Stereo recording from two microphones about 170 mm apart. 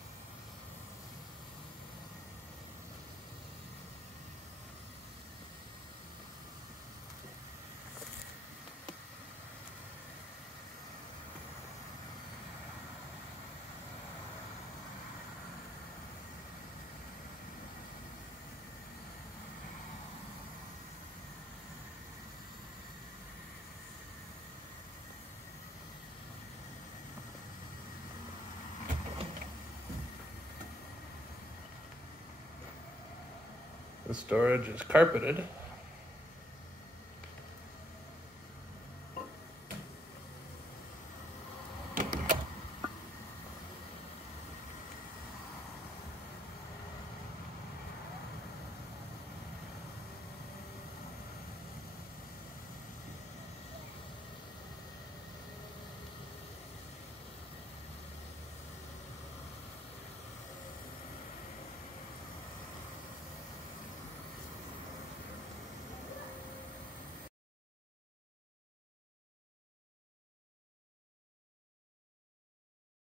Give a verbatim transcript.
The storage is carpeted.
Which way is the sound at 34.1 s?
5° right (ahead or behind).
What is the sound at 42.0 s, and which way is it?
Power windows, 55° right (ahead or behind).